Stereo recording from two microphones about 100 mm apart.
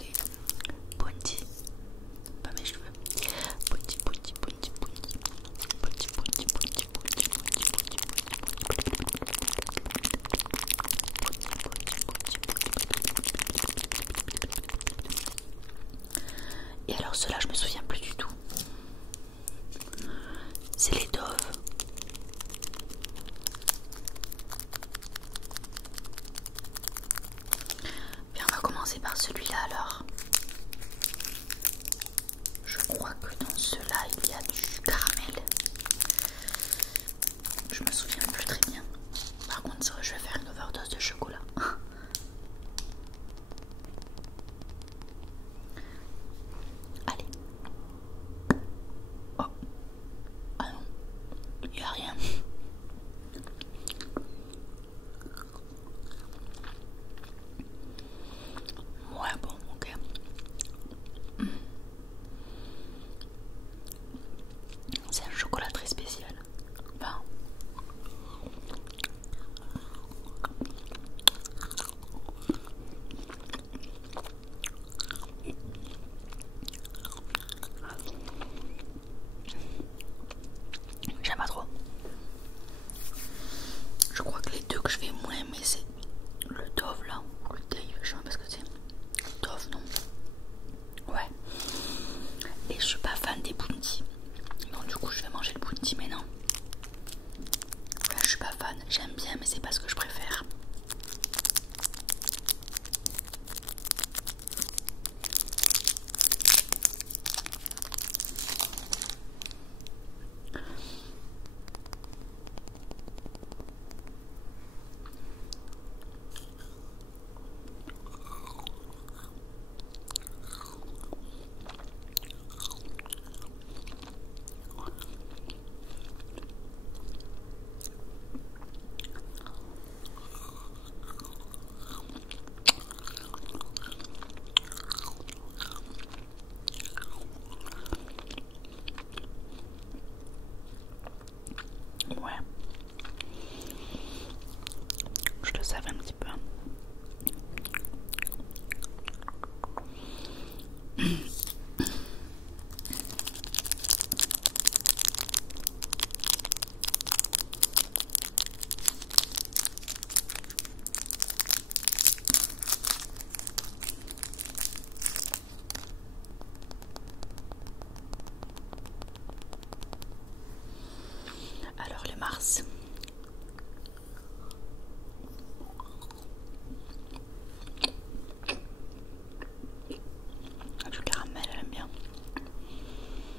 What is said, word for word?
Bundy. Pas mes cheveux. Bundy, bundy, bundy, bundy. Bundy, bundy, bundy, bundy, bundy, bundy, Et alors ceux-là je me souviens plus du tout. C'est les Dove. Bien, on va commencer par celui-là alors. Je crois que dans ceux-là il y a du caramel. Je me souviens plus très bien. Par contre c'est vrai, je vais faire une overdose de chocolat. Allez. Oh. Ah non. Il n'y a rien. Ouais bon ok. C'est un chocolat très spécial. Enfin, j'aime pas trop. Je crois que les deux que je vais moins aimer c'est le Dove là, ou le Dave, je sais pas ce que c'est. Dove non. Ouais. Et je suis pas fan des Bundy. Donc du coup je vais manger le Bundy mais non. Ouais, je suis pas fan. J'aime bien mais c'est pas ce que je préfère. savais un petit peu. Alors les Mars. Du caramel, elle aime bien.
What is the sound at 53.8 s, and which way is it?
Biting, 5° right (ahead or behind).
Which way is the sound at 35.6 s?
20° left (ahead or behind).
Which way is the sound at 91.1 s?
10° left (ahead or behind).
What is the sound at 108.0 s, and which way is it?
Crumpling, 30° right (ahead or behind).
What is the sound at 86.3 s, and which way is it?
Whispering, 20° left (ahead or behind).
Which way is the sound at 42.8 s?
40° right (ahead or behind).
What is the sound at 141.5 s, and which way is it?
Biting, 15° left (ahead or behind).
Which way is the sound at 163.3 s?
25° right (ahead or behind).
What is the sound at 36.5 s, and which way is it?
Tearing, 15° left (ahead or behind).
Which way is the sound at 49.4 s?
10° left (ahead or behind).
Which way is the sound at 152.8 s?
20° left (ahead or behind).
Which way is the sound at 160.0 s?
5° left (ahead or behind).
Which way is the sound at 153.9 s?
20° left (ahead or behind).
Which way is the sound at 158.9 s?
Centre (ahead or behind).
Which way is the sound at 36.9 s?
20° left (ahead or behind).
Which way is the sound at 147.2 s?
20° left (ahead or behind).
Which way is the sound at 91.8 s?
20° left (ahead or behind).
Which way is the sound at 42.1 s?
40° right (ahead or behind).